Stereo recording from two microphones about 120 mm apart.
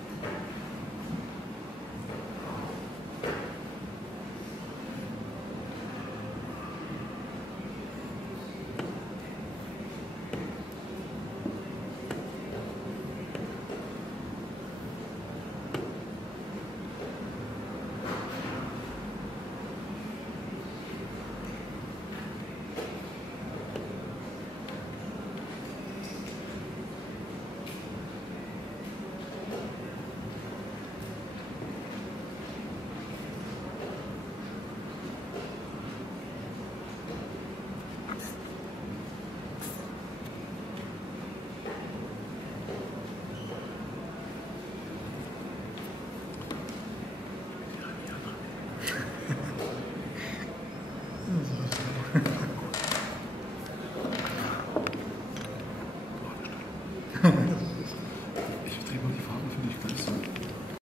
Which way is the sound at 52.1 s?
10° right (ahead or behind).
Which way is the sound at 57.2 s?
10° right (ahead or behind).